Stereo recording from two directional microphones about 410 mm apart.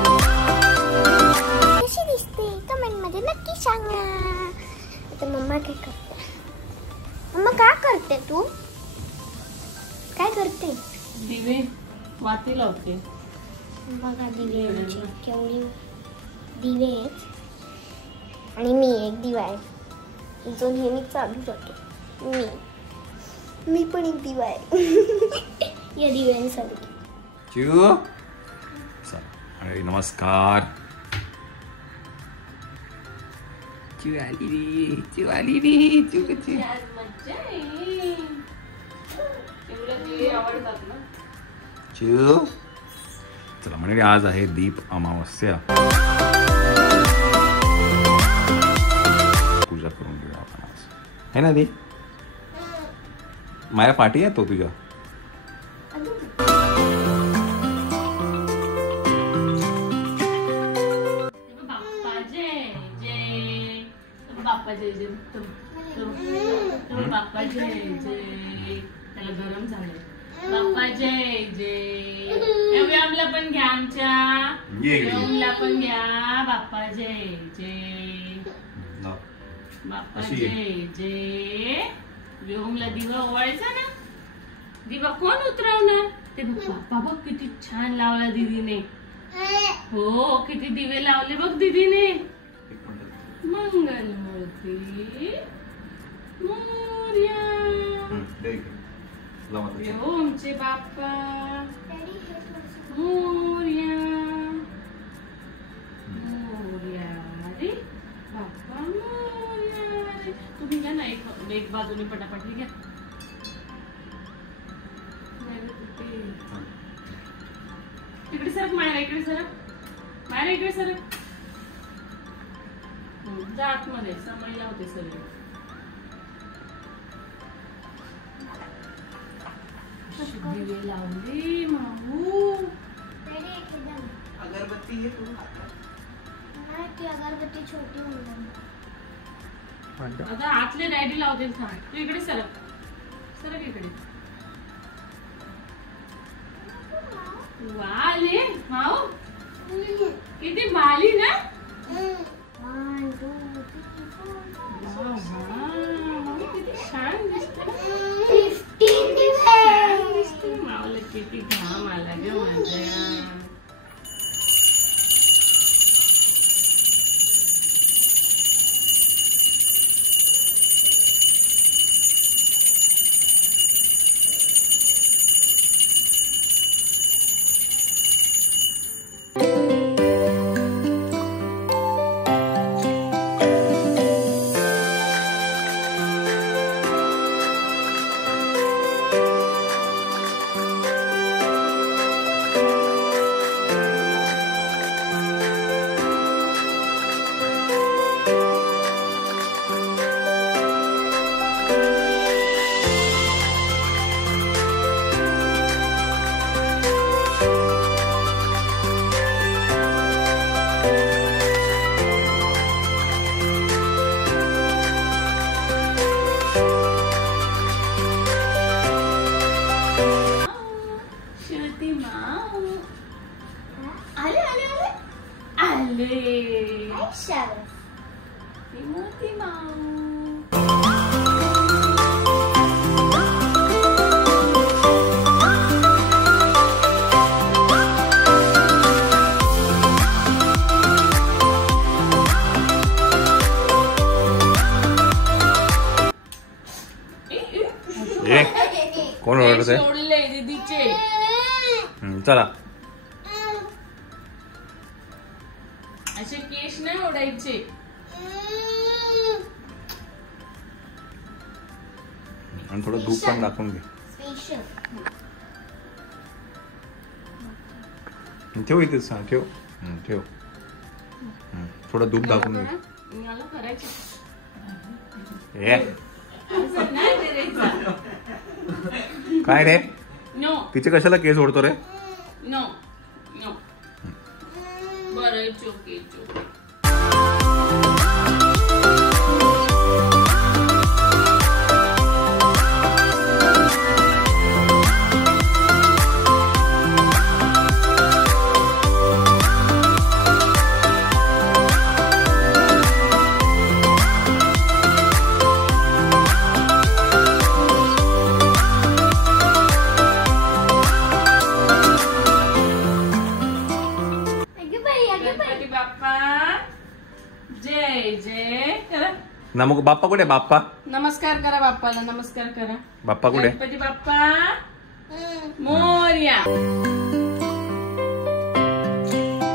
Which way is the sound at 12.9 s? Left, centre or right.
Centre.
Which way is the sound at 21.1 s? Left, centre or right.
Centre.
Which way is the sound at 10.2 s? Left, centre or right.
Centre.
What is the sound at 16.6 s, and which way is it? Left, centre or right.
A child's voice, centre.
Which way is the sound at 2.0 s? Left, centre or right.
Centre.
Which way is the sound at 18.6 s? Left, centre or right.
Centre.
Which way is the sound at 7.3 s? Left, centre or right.
Centre.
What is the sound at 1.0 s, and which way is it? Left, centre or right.
Music, centre.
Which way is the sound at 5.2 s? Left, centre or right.
Centre.